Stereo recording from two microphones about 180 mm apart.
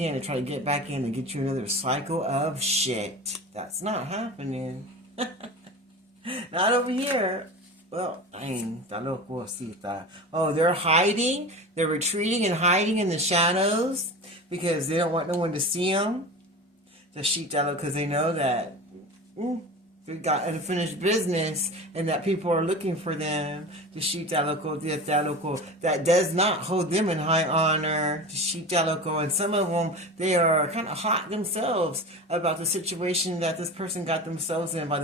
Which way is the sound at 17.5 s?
35° right (ahead or behind).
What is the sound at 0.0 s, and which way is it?
Speech, 35° right (ahead or behind).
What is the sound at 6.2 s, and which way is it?
Speech, 30° right (ahead or behind).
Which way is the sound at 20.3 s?
40° right (ahead or behind).